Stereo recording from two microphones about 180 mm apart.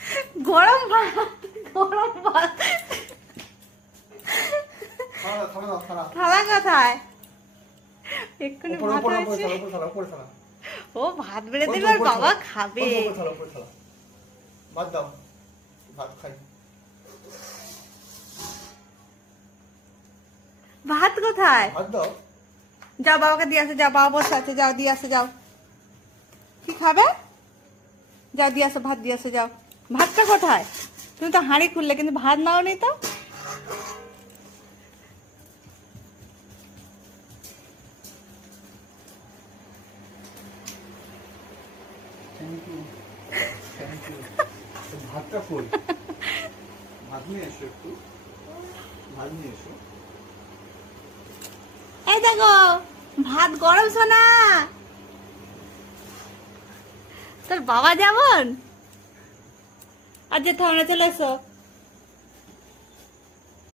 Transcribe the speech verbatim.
গরম ভাত গরম ভাত থালা কোথায়? এক্ষুনি ভাত হয়েছে। ও ভাত বেড়ে দেবে আর বাবা খাবে। ভাত দাও, ভাত খাই। ভাত কোথায়? ভাত দাও। যাও বাবাকে দিয়ে আসো, যাও বাবা বসে আছে, যাও দিয়ে আসো। যাও কি খাবে? যাও দিয়ে আসো, ভাত দিয়ে আসো। যাও। ভাতটা কোথায়? তুমি তো হাঁড়ি খুললে কিন্তু ভাত নাও নি তো। ভাতটা কই? ভাত নিয়ে এসো, একটু ভাত নিয়ে এসো। এই দেখো ভাত গরম সোনা। তোর বাবা যেমন আজ যে থামনা চলে এসো।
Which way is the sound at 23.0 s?
15° left (ahead or behind).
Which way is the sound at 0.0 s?
10° left (ahead or behind).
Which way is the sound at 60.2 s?
35° left (ahead or behind).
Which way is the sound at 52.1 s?
20° right (ahead or behind).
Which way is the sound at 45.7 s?
5° right (ahead or behind).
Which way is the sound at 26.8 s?
25° left (ahead or behind).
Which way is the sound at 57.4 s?
5° right (ahead or behind).